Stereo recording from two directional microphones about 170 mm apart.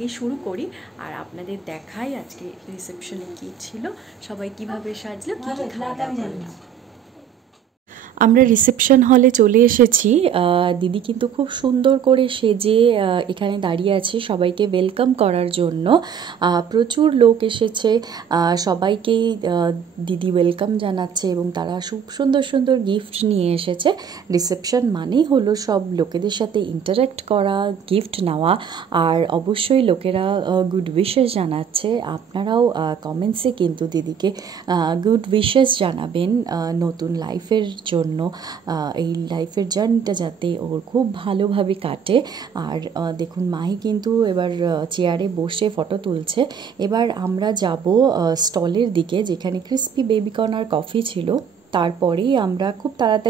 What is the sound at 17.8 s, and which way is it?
Speech, 25° right (ahead or behind).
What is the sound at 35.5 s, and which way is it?
Speech, 30° right (ahead or behind).